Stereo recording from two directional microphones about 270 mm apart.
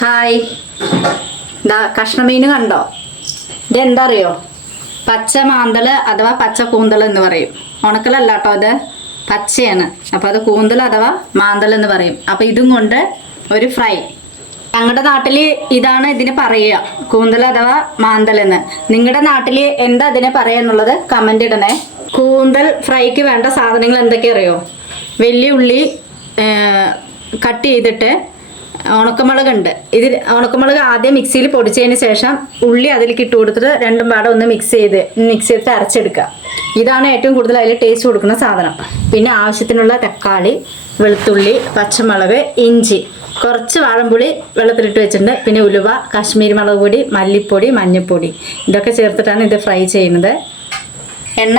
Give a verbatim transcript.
Hi, എന്താ കഷ്ണമീൻ കണ്ടോ? ഇതെന്താ അറിയോ? പച്ച മാന്തള് അഥവാ പച്ച കൂന്തൽ എന്ന് പറയും. ഉണക്കലല്ല കേട്ടോ, അത് പച്ചയാണ്. അപ്പം അത് കൂന്തൽ അഥവാ മാന്തൽ എന്ന് പറയും. അപ്പം ഇതും കൊണ്ട് ഒരു ഫ്രൈ. ഞങ്ങളുടെ നാട്ടിൽ ഇതാണ് ഇതിന് പറയുക, കൂന്തൽ അഥവാ മാന്തൽ എന്ന്. നിങ്ങളുടെ നാട്ടിൽ എന്താ അതിനെ പറയാന്നുള്ളത് കമൻ്റ് ഇടണേ. കൂന്തൽ ഫ്രൈക്ക് വേണ്ട സാധനങ്ങൾ എന്തൊക്കെയാ അറിയോ? വലിയ ഉള്ളി കട്ട് ചെയ്തിട്ട്, ഉണക്കമുളക് ഉണ്ട്. ഇത് ഉണക്കമുളക് ആദ്യം മിക്സിയിൽ പൊടിച്ചതിന് ശേഷം ഉള്ളി അതിലേക്ക് ഇട്ട് കൊടുത്തിട്ട് രണ്ടും പാടെ ഒന്ന് മിക്സ് ചെയ്ത് മിക്സ് ചെയ്തിട്ട് അരച്ചെടുക്കുക. ഇതാണ് ഏറ്റവും കൂടുതൽ അതിൽ ടേസ്റ്റ് കൊടുക്കുന്ന സാധനം. പിന്നെ ആവശ്യത്തിനുള്ള തക്കാളി, വെളുത്തുള്ളി, പച്ചമുളക്, ഇഞ്ചി, കുറച്ച് വാഴമ്പുളി വെള്ളത്തിലിട്ട് വെച്ചിട്ടുണ്ട്. പിന്നെ ഉലുവ, കാശ്മീരി മുളക് പൊടി, മല്ലിപ്പൊടി, മഞ്ഞൾപ്പൊടി, ഇതൊക്കെ ചേർത്തിട്ടാണ് ഇത് ഫ്രൈ ചെയ്യുന്നത്. എണ്ണ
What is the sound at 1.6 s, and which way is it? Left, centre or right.
Speech, centre.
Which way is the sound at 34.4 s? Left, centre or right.
Centre.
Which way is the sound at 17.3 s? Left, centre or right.
Left.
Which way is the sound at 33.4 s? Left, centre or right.
Centre.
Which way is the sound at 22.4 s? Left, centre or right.
Left.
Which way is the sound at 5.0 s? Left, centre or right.
Left.